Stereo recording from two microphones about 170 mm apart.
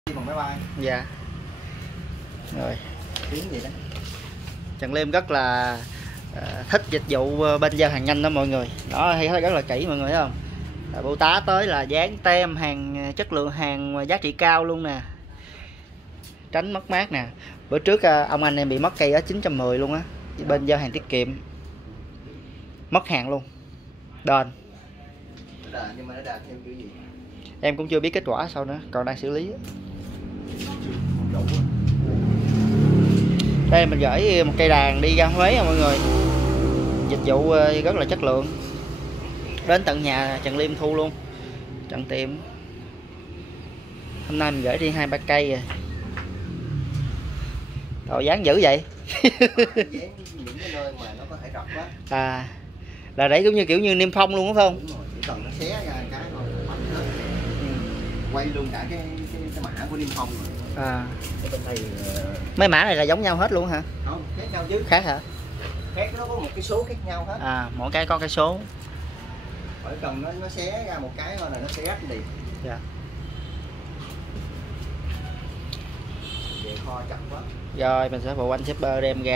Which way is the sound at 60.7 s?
5° left (ahead or behind).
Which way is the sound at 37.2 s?
5° right (ahead or behind).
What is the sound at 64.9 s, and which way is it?
Speech, 25° left (ahead or behind).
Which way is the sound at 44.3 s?
5° left (ahead or behind).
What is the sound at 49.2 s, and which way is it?
A man's voice, centre (ahead or behind).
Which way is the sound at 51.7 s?
5° right (ahead or behind).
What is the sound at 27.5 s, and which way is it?
Speech, 5° left (ahead or behind).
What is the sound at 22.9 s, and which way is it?
A man's voice, 15° left (ahead or behind).